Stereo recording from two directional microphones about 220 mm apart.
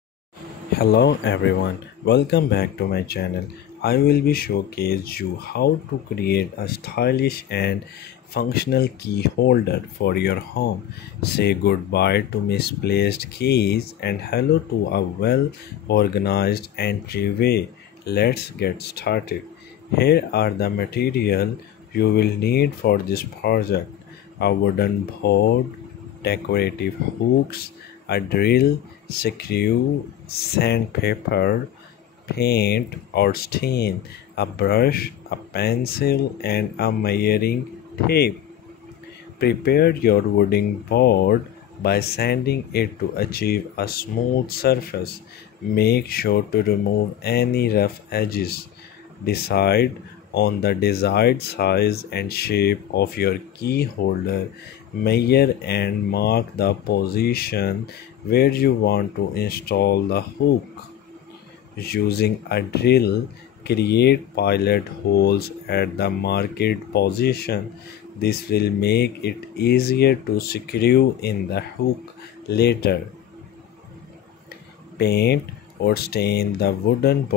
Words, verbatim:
Hello everyone, welcome back to my channel. I will be showcase you how to create a stylish and functional key holder for your home. Say goodbye to misplaced keys and hello to a well organized entryway. Let's get started. Here are the material you will need for this project: a wooden board, decorative hooks, a drill, screw, sandpaper, paint or stain, a brush, a pencil, and a measuring tape. Prepare your wooden board by sanding it to achieve a smooth surface. Make sure to remove any rough edges. Decide on the desired size and shape of your key holder. Measure and mark the position where you want to install the hook. Using a drill, create pilot holes at the marked position. This will make it easier to screw in the hook later. Paint or stain the wooden board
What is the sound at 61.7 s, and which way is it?
Speech, 45° left (ahead or behind).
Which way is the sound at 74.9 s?
50° left (ahead or behind).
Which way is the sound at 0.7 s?
50° left (ahead or behind).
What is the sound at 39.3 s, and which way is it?
Speech, 45° left (ahead or behind).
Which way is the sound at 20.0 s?
45° left (ahead or behind).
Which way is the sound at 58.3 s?
45° left (ahead or behind).